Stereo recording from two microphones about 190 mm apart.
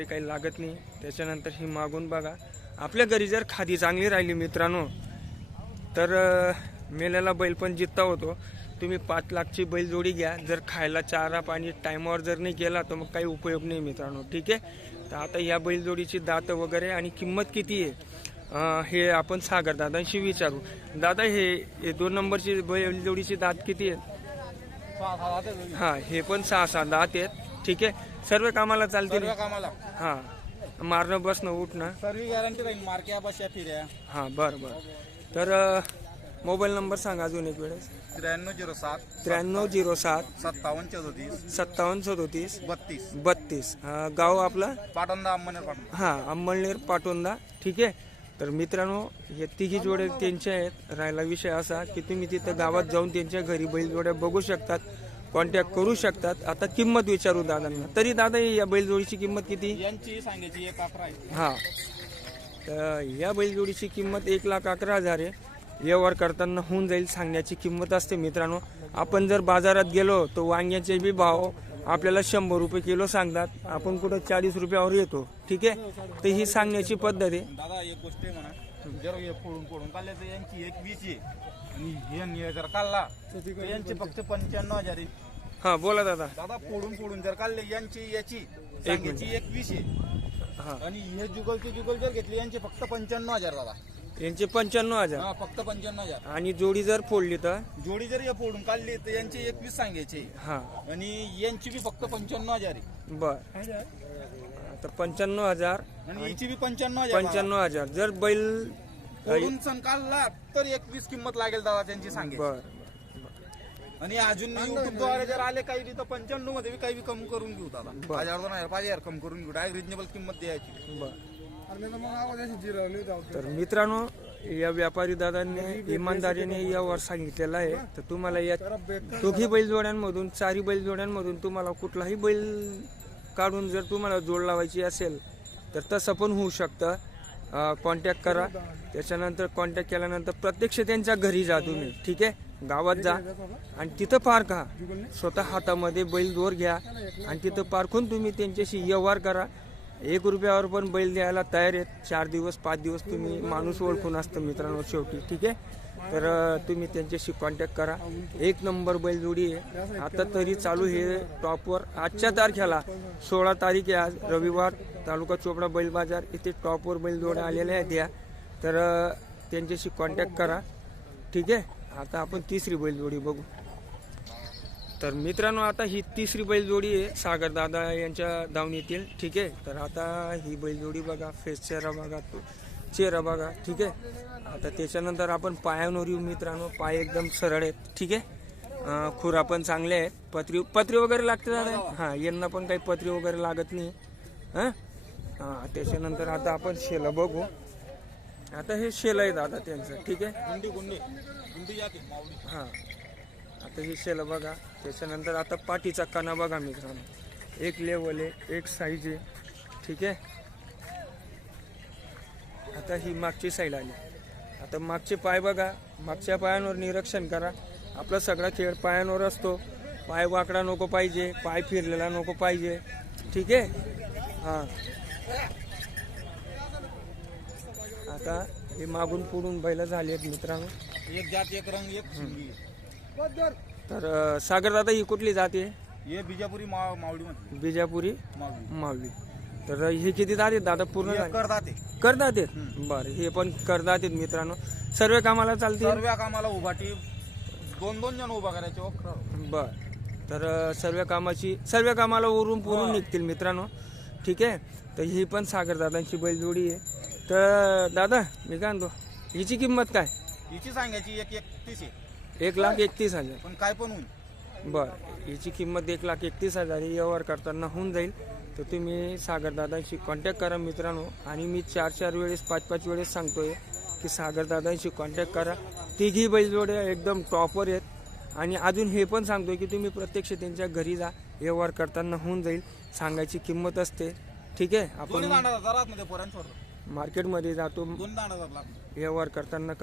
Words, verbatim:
काही लागत नाही. त्याच्यानंतर ही मागून बघा. आपल्या घरी जर खादी चांगली राहिली मित्रांनो तर मेल्याला बैल पण जित्ता होतो. तुम्ही पाच लाखची बैल जोडी घ्या, जर खायला चारा पाणी टायमावर जर नाही केला तर मग काही उपयोग नाही मित्रांनो. ठीक आहे. तर आता या बैल जोडीची दात वगैरे आणि किंमत किती आहे हे आपण सागर दादांशी विचारू. दादा हे दोन नंबरची बैल जोडीची दात किती आहे? हा हे पण सहा सहा दात आहेत. ठीक आहे. सर्व कामाला चालतील कामाला. हा मारणं बसणं उठणं सर्व गॅरंटी राहील. मार्क्या बस या फिर्या. हा बरं बरं. तर मोबाईल नंबर सांगा अजून एक वेळेस. त्र्याण्णव झिरो सात त्र्याण्णव झिरो सात सत्तावन्न सदोतीस सत्तावन्न सदोतीस बत्तीस बत्तीस. गाव आपला पाटोंदा अंमळनेर पाटोंदा. हा अंमळनेर पाटोंदा. ठीक आहे. तर मित्रांनो हे तिघी जोडे त्यांचे आहेत. राहिला विषय असा की तुम्ही तिथं गावात जाऊन त्यांच्या घरी बैल जोड्या बघू शकतात, कॉन्टॅक्ट करू शकतात. आता किंमत विचारू दादांना. तरी दादा या बैलजोडीची किंमत किती? यांची सांगायची एक अकरा आहे. हा तर या बैलजोडीची किंमत एक लाख अकरा हजार आहे. व्यवहार करताना होऊन जाईल, सांगण्याची किंमत असते मित्रांनो. आपण जर बाजारात गेलो तर वांग्याचे बी भाव आपल्याला शंभर रुपये किलो सांगतात, आपण कुठं चाळीस रुपयावर येतो. ठीक आहे. तर ही सांगण्याची पद्धत आहे. दादा एक गोष्ट आहे म्हणा, जर हे फोडून फोडून काढले तर यांची एक वीस आहे आणि हे जर काढला तर यांची फक्त पंच्याण्णव हजार आहे. हा बोला दादा. दादा फोडून फोडून जर काढले यांची याची सांगायची एक वीस आहे आणि हे जुगलचे जुगल जर घेतले यांचे फक्त पंच्याण्णव हजार. दादा यांचे पंच्याण्णव हजार फक्त पंच्याण्णव हजार. आणि जोडी जर फोडली तर जोडी जर या फोडून काढली तर यांचे एकवीस सांगायचे. हा आणि यांची बी फक्त पंच्याण्णव हजार आहे. बर. तर पंच्याण्णव हजार आणि याची बी पंच्याण्णव हजार. पंच्याण्णव हजार जर बैल फोडून सण काढला तर एकवीस किंमत लागेल दादा त्यांची सांगेल. बर. आणि अजून युट्यूबद्वारे जर आले काही तर पंच्याण्णव मध्ये काही बी कमी करून घेऊ दादा. पाच हजार दोन हजार पाच हजार कमी करून घेऊ. डायरेक्ट रिजनेबल किंमत द्यायची. बर. तर मित्रांनो या व्यापारी दादांनी इमानदारीने यावर सांगितलेलं आहे. तर तुम्हाला या दोघी बैलजोड्यांमधून चारी बैलजोड्यांमधून तुम्हाला कुठलाही बैल काढून जर तुम्हाला जोड लावायची असेल तर तसं पण होऊ शकतं. कॉन्टॅक्ट करा. त्याच्यानंतर कॉन्टॅक्ट केल्यानंतर प्रत्यक्ष त्यांच्या घरी जा तुम्ही. ठीक आहे. गावात जा आणि तिथं पारखा. स्वतः हातामध्ये बैल जोर घ्या आणि तिथं पारखून तुम्ही त्यांच्याशी व्यवहार करा. एक रुपयावर पण बैल द्यायला तयार आहेत. चार दिवस पाच दिवस तुम्ही माणूस ओळखून असतं मित्रांनो शेवटी. ठीक आहे. तर तुम्ही त्यांच्याशी कॉन्टॅक्ट करा. एक नंबर बैलजोडी आहे. आता तरी चालू हे टॉपवर. आजच्या तारखेला सोळा तारीख आहे आज रविवार. तालुका चोपडा बैल बाजार इथे टॉपवर बैलजोड्या आलेल्या आहेत या. तर त्यांच्याशी कॉन्टॅक्ट करा. ठीक आहे. आता आपण तिसरी बैलजोडी बघू. तर मित्रांनो आता ही तिसरी बैलजोडी आहे सागर दादा यांच्या दावणीतील. ठीक आहे. तर आता ही बैलजोडी बघा. फेस चेहरा बघा, तो चेहरा बघा. ठीक आहे. आता त्याच्यानंतर आपण पायावर येऊ मित्रांनो. पाय एकदम सरळ आहेत. ठीक आहे. खुरा पण चांगले आहेत. पत्री पत्री वगैरे लागते दादा. हां यांना पण काही पत्री वगैरे लागत नाही. हां हां त्याच्यानंतर आता आपण शेला बघू. आता हे शेला आहे दादा त्यांचं. ठीक आहे. हां आता हे शेला बघा. त्याच्यानंतर आता पाठीचा कणा बघा मित्रांनो. एक लेवल आहे, एक साईज आहे. ठीक आहे. आता ही मागची साईड आली. आता मागचे पाय बघा. मागच्या पायांवर निरीक्षण करा. आपला सगळा खेळ पायांवर असतो. पाय वाकडा नको पाहिजे, पाय फिरलेला नको पाहिजे. ठीक आहे. हां आता हे मागून पुढून बैल झाले आहेत मित्रांनो. एक जात एक रंग एक. तर सागर दादा ही कुठली जाते? हे बिजापुरी मावळी मध्ये. बिजापुरी मावळी. तर हे किती दात आहेत दादा? पूर्ण करदाते. करदाते. बरं हे पण करदाते मित्रांनो. सर्व कामाला चालते. सर्व कामाला उभाटी दोन दोन जण उभा करायचे. बर. तर सर्व कामाची सर्व कामाला उरून पुरून निघतील मित्रांनो. ठीक आहे. तर ही पण सागर दादांची बैलजोडी आहे. तर दादा मी काय म्हणतो हिची किंमत काय? हिची सांगायची एक एकतीस आहे. एक लाख एकतीस हजार. पण काय पण होईल. बरं याची किंमत एक लाख एकतीस हजार व्यवहार करताना होऊन जाईल. तर तुम्ही सागरदादांशी कॉन्टॅक्ट करा मित्रांनो. आणि मी चार चार वेळेस पाच पाच वेळेस सांगतोय की सागरदादांशी कॉन्टॅक्ट करा. तिघी बैलजोड्या एकदम टॉपवर आहेत. आणि अजून हे पण सांगतोय की तुम्ही प्रत्यक्ष त्यांच्या घरी जा. व्यवहार करताना होऊन जाईल. सांगायची किंमत असते. ठीक आहे. आपण मार्केटमध्ये जातो व्यवहार करताना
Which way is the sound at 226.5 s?
60° right (ahead or behind).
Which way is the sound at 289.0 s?
5° right (ahead or behind).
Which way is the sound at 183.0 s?
15° right (ahead or behind).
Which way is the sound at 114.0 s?
35° right (ahead or behind).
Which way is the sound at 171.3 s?
20° right (ahead or behind).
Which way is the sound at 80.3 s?
15° left (ahead or behind).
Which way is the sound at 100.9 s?
40° right (ahead or behind).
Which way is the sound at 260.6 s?
5° left (ahead or behind).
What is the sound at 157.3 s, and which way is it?
Speech, 5° right (ahead or behind).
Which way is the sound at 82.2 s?
5° left (ahead or behind).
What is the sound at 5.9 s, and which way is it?
Speech, 5° right (ahead or behind).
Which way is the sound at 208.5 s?
5° right (ahead or behind).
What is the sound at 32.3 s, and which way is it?
Speech, 30° left (ahead or behind).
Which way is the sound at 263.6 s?
20° left (ahead or behind).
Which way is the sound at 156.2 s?
20° right (ahead or behind).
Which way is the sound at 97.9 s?
40° right (ahead or behind).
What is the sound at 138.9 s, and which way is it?
Speech, 15° right (ahead or behind).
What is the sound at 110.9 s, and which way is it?
Speech, 5° right (ahead or behind).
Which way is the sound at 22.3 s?
5° right (ahead or behind).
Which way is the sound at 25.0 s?
Centre (ahead or behind).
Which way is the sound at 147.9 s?
Centre (ahead or behind).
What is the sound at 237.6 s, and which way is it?
Speech, 10° right (ahead or behind).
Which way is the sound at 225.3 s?
55° right (ahead or behind).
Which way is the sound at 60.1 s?
35° left (ahead or behind).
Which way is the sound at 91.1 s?
25° right (ahead or behind).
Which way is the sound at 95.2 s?
25° right (ahead or behind).